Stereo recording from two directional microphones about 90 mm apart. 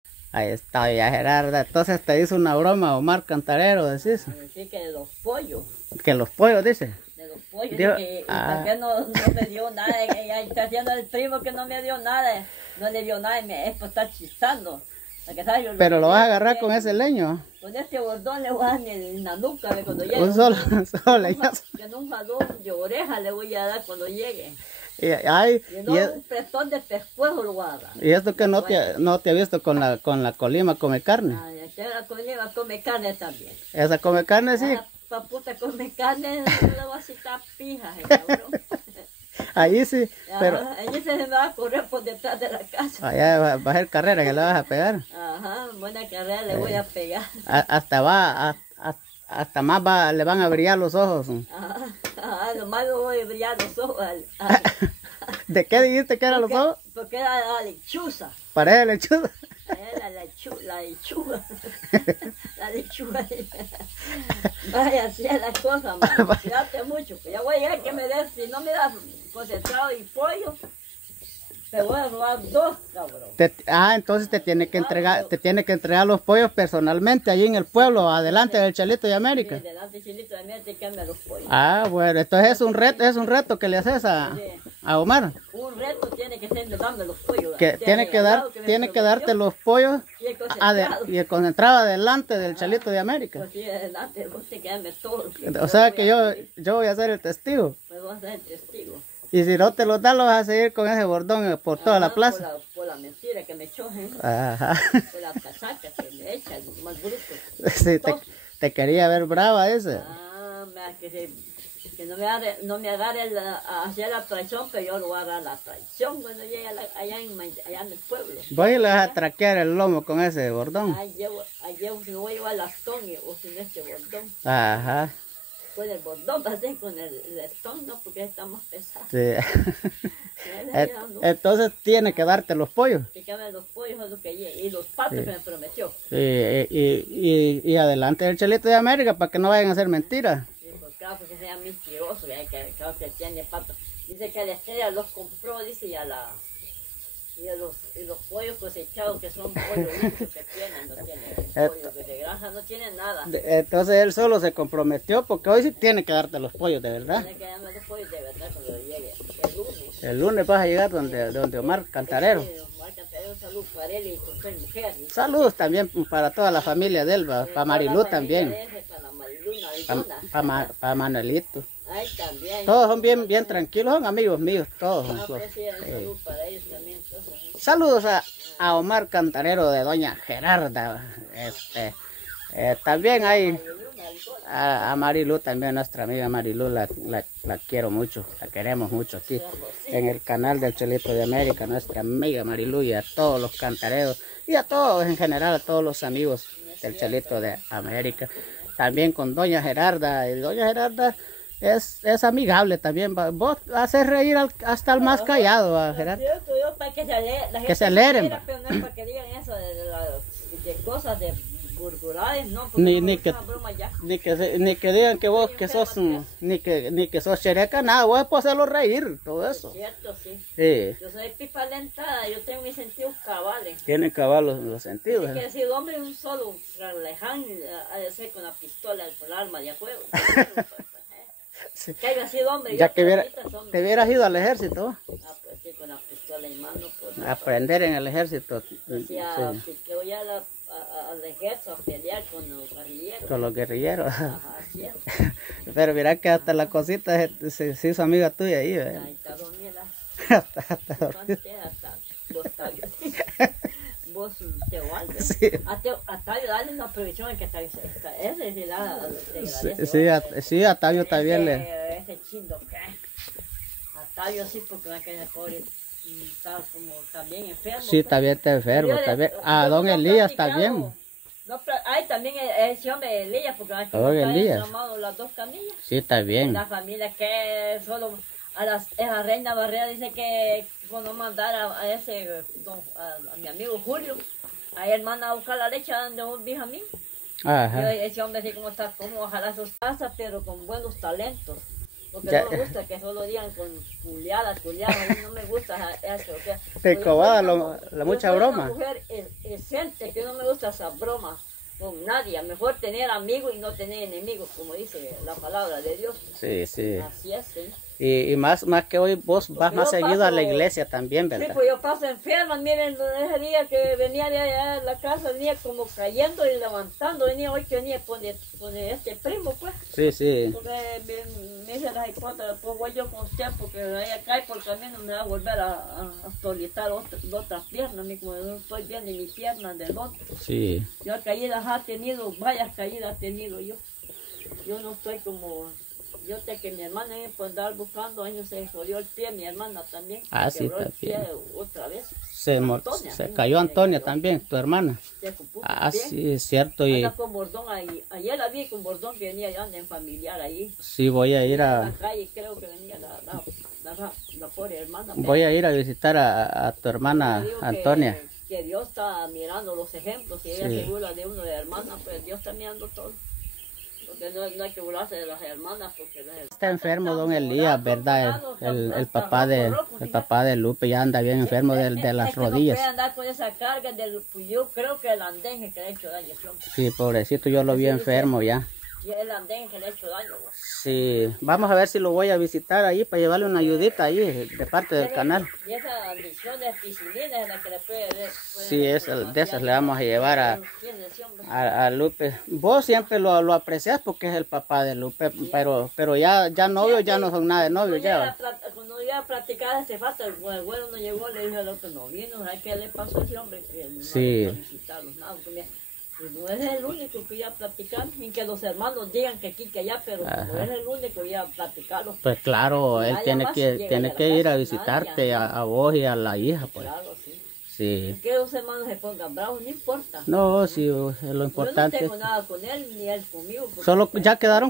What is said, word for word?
Ahí está, ya Gerardo. Entonces te hizo una broma Omar Cantarero, decís. Sí, que de los pollos. Que los pollos, dice. De los pollos. Digo, que, ah. ¿Por qué no, no me dio nada? Ella está haciendo el primo que no me dio nada. No le dio nada y me es por estar chistando. Yo Pero lo, lo vas a agarrar con ese leño. Con este bordón le voy a dar en la nuca cuando llegue. Un solo, un solo leñazo. Que en un jalón de oreja le voy a dar cuando llegue. Y, ay, y no y un prestón de pescuezo lo voy a dar. ¿Y esto que no te, no te ha visto con la, con la colima come carne? Ah, la colima come carne también. ¿Esa come carne, sí? Esa paputa come carne, no le voy a citar pijas, cabrón. Ahí sí, pero... Ajá, allí se me va a correr por detrás de la casa. Allá va, va a ser carrera que le vas a pegar. Ajá, buena carrera le eh, voy a pegar. A, hasta va, a, a, hasta más va, le van a brillar los ojos. Ajá, ajá, nomás le voy a brillar los ojos. Al, al, ¿De qué dijiste que eran los ojos? Porque era la lechuza. ¿Parece lechuza? La lechuga, la lechuga, la lechuga. Vaya, así es la cosa, man. Cuídate mucho, que ya voy a llegar que me des, si no me das concentrado y pollo, te voy a robar dos, cabrón. Te, ah, entonces te tiene que entregar, te tiene que entregar los pollos personalmente allí en el pueblo, adelante del Chelito de América. Sí, delante del Chelito de América, cambia los pollos. Ah, bueno, entonces es un reto, es un reto que le haces a, sí. a Omar. Un reto tiene que ser darme los pollos. Que tiene que dar, que tiene que darte los pollos y el concentrado, y el concentrado adelante del ah, Chelito de América. Pues sí, adelante, vos te quedas todo. O sea que yo, yo voy a ser el testigo. Pues vas a ser el testigo. Y si no te los da, lo vas a seguir con ese bordón por toda Ajá, la plaza. Por la, por la mentira que me echó, ¿eh? Ajá. Por las casacas que me echan, más brutos. Sí, te, te quería ver brava ese. Ah, que, se, que no me agarre, no me agarre la, a hacer la traición, pero yo lo voy a agarrar la traición cuando llegue a la, allá, en, allá en el pueblo. Voy y le vas a traquear el lomo con ese bordón. Ahí llevo, ahí llevo, si no voy a llevar las tongas o sin este bordón. Ajá. Con el bordón, pasé con el lestón, no, porque está más pesado. Sí. Entonces tiene que darte los pollos. Que dame los pollos lo que y los patos sí. que me prometió. Sí, y, y, y adelante del Chelito de América para que no vayan a hacer mentiras. Sí, porque claro, porque sea mentiroso, que, que, que, que tiene patos. Dice que a la estrella los compró, dice, y a la... Y los, y los pollos cosechados que son pollos que tienen, no tienen pollos de granja, no tienen nada. Entonces él solo se comprometió porque hoy sí tiene que darte los pollos de verdad. Tiene que darme los pollos de verdad cuando llegue el lunes. El lunes vas a llegar donde, donde Omar Cantarero. Sí, Omar Cantarero, saludos para él y con su mujer. ¿Sí? Saludos también para toda la familia de él, para, para Marilú también. Ese, para Marilú, para, para, para Manuelito. Ay, también. Todos son bien, bien tranquilos, son amigos míos, todos. No, son, pues, sí, saludos eh. para ellos también. Entonces, ¿no? Saludos a, a Omar Cantarero de doña Gerarda. Este, eh, también hay a, a Marilú, también nuestra amiga Marilú, la, la, la quiero mucho, la queremos mucho aquí en el canal del Chelito de América, nuestra amiga Marilú y a todos los cantareros y a todos en general, a todos los amigos del Chelito de América. También con doña Gerarda, y doña Gerarda Es, es amigable también, vos haces reír al, hasta el más callado, ¿va, Gerardo? Yo, para que se, ale, la que se alegren, quiera, pero no es para que digan eso de, de, de, de cosas de burgulares, no, porque ni, no ni, que, ni, que, ni que digan que vos que sos, un, ni que ni que sos chereca, nada, vos puedes hacerlo reír, todo eso. Es cierto, sí. sí. Yo soy pipa lentada, yo tengo mis sentidos cabales. Tienen cabales los, los sentidos. Es ¿eh? Que si el hombre un solo relaján, ha de ser con la pistola, con el arma de fuego. Sí. Que haya sido hombre. Ya que hubiera, te hubieras ido al ejército. Ah, pues sí, con la pistola en mano. Pues, aprender en el ejército. Decía, sí. Que voy a la, a, al ejército a pelear con los guerrilleros. Con los guerrilleros. Ajá, así es. Pero mira que hasta la cosita se, se, se hizo amiga tuya ahí, ¿verdad? Ahí está dormida. hasta, hasta dormida. Hasta vos vos te guardas. Sí. Hasta, hasta darle una previsión en que está esta es de la sí, sí, a, sí, a Tavio también le. Ese chindo que a Tavio sí, porque no es que el pobre está como también enfermo. Sí, también está enfermo, también. A don Elías también. No, hay también ese hombre Elías, porque aquí no están llamados las dos camillas. Sí, está bien. La familia que solo a la, esa reina Barrera dice que bueno mandar a, a ese don, a, a mi amigo Julio, a él manda a buscar la leche de un viejo a mí. Ajá. Y ese hombre así como está, como ojalá sus casas, pero con buenos talentos. Porque ya. No me gusta que solo digan con culiadas, culiadas, no me gusta eso. Te cobada la mucha broma. Una mujer decente, que no me gusta esas bromas con nadie. Mejor tener amigos y no tener enemigos, como dice la palabra de Dios. Sí, sí. Así es, sí. Y, y más, más que hoy vos vas porque más seguido paso, a la iglesia también, ¿verdad? Sí, pues yo paso enferma. Miren, ese día que venía de allá de la casa, venía como cayendo y levantando. Venía hoy que venía con este primo, pues. Sí, sí. Porque me, me dice la hipótesis, pues voy yo con usted, porque ella cae por el camino, me va a volver a, a, a solitar otra, otras piernas. A mí como no estoy bien de mi pierna del otro. Sí. Yo caídas ha tenido, varias caídas he tenido yo. Yo no estoy como... Yo sé que mi hermana por andar buscando años se jodió el pie, mi hermana también. Ah, sí, también. El pie otra vez. Se, Antonia, se cayó Antonia se también, tu hermana. Se ah, bien. Sí, es cierto. Y... con bordón ahí. Ayer la vi con bordón que venía ya en familiar ahí. Sí, voy a ir a... la calle creo que venía la, la, la, la, la pobre hermana. Voy a ir a visitar a, a tu hermana Antonia. Que, que Dios está mirando los ejemplos. Si ella sí. Se burla de uno de hermana, pues Dios está mirando todo. No, no hay que burlarse de las hermanas porque las está enfermo don Elías, ¿verdad? El, el, el papá de el papá de Lupe ya anda bien enfermo de, de las rodillas. No puede andar con esa carga del, yo creo que el andén es que le ha hecho daño. Sí, pobrecito, yo lo vi enfermo ya. Y el andén que le ha hecho daño. Sí, vamos a ver si lo voy a visitar ahí para llevarle una ayudita ahí de parte del canal. Y esa adicción de piscina es la que le puede ver. Sí, esa, de esas le vamos a llevar a, a, a Lupe. Vos siempre lo, lo aprecias porque es el papá de Lupe, sí. pero pero ya ya novios ya no son nada de novios ya. Cuando iba a practicar hace falta, el abuelo no llegó, le dije al otro, no vino, ¿qué le pasó a ese hombre? Que no sí. A visitarlos, nada, porque no es el único que iba a platicar, ni que los hermanos digan que aquí, que allá, pero no es el único que iba a platicarlo. Pues claro, él tiene que, tiene que ir a visitarte a, a vos y a la hija, pues. Claro, sí. Sí. Que los hermanos se pongan bravos, no importa. No, sí, lo importante. Yo no tengo nada con él, ni él conmigo. Solo ya quedaron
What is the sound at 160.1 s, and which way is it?
Speech, 40° right (ahead or behind).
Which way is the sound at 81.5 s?
50° right (ahead or behind).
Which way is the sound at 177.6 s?
35° right (ahead or behind).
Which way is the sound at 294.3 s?
35° right (ahead or behind).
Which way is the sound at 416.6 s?
25° right (ahead or behind).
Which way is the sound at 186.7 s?
40° right (ahead or behind).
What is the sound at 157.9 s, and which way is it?
Speech, 40° right (ahead or behind).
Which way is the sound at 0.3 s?
30° right (ahead or behind).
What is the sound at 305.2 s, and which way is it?
Speech, 35° right (ahead or behind).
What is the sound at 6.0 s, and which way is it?
Speech, 30° right (ahead or behind).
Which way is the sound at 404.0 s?
40° right (ahead or behind).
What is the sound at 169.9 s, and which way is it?
Speech, 50° right (ahead or behind).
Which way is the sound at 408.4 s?
45° right (ahead or behind).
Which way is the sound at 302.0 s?
35° right (ahead or behind).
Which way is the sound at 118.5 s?
20° right (ahead or behind).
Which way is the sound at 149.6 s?
25° right (ahead or behind).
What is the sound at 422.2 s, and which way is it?
Speech, 45° right (ahead or behind).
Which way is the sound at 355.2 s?
55° right (ahead or behind).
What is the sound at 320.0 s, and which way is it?
Speech, 60° right (ahead or behind).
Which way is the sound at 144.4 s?
30° right (ahead or behind).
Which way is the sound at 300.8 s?
35° right (ahead or behind).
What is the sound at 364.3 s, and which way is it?
Speech, 35° right (ahead or behind).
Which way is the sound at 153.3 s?
60° right (ahead or behind).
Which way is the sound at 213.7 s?
50° right (ahead or behind).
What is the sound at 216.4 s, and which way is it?
Speech, 35° right (ahead or behind).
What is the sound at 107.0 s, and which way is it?
A woman's voice, 30° right (ahead or behind).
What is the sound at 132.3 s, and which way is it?
Speech, 25° right (ahead or behind).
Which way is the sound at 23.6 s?
35° right (ahead or behind).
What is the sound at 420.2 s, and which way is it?
Speech, 50° right (ahead or behind).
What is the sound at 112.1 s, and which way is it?
A woman's voice, 35° right (ahead or behind).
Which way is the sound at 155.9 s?
60° right (ahead or behind).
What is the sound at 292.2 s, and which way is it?
Speech, 20° right (ahead or behind).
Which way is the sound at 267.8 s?
40° right (ahead or behind).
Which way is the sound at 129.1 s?
25° right (ahead or behind).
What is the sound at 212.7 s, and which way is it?
Speech, 80° right.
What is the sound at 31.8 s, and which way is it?
A woman's voice, 30° right (ahead or behind).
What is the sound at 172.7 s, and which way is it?
Speech, 45° right (ahead or behind).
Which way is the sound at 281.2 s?
35° right (ahead or behind).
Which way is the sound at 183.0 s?
20° right (ahead or behind).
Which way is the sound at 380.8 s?
35° right (ahead or behind).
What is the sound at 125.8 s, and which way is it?
Speech, 40° right (ahead or behind).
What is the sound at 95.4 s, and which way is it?
Speech, 45° right (ahead or behind).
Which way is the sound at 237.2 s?
40° right (ahead or behind).